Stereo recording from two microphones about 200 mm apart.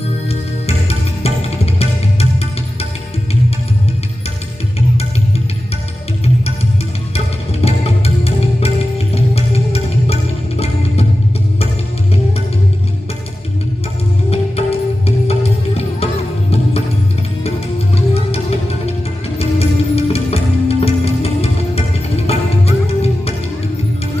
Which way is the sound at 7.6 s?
30° left (ahead or behind).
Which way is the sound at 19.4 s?
30° left (ahead or behind).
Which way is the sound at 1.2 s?
30° left (ahead or behind).